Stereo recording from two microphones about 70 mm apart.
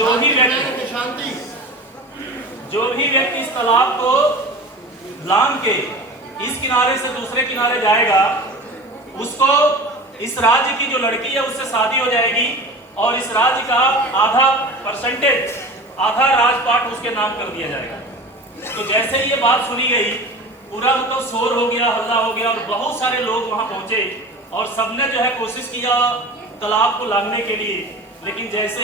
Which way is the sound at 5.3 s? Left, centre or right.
Left.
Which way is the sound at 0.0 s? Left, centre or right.
Left.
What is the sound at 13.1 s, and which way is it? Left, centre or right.
Speech, left.